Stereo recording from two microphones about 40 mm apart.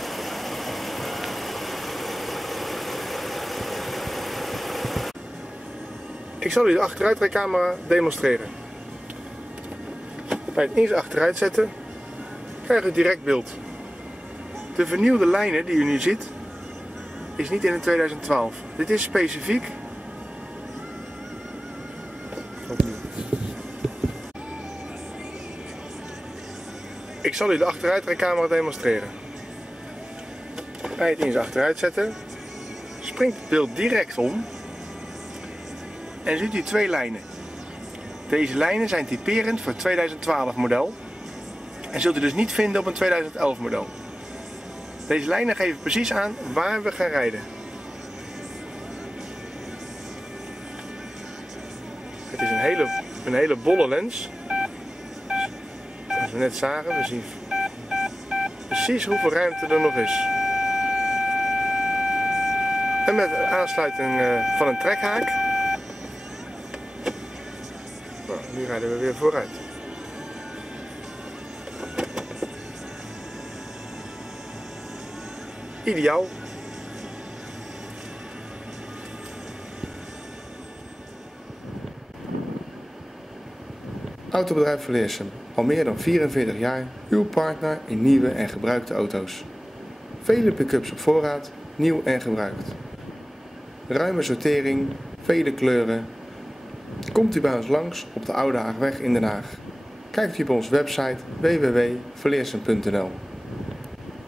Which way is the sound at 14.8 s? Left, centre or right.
Centre.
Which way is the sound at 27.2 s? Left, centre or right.
Centre.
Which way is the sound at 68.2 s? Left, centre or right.
Centre.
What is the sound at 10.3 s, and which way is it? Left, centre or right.
Speech, centre.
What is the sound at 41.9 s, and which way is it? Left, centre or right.
Speech, centre.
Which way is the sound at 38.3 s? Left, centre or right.
Centre.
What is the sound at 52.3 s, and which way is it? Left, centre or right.
Speech, centre.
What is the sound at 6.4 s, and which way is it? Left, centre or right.
Speech, centre.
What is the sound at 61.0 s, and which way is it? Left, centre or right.
Wind instrument, centre.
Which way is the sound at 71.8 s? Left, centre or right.
Centre.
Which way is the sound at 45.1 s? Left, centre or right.
Centre.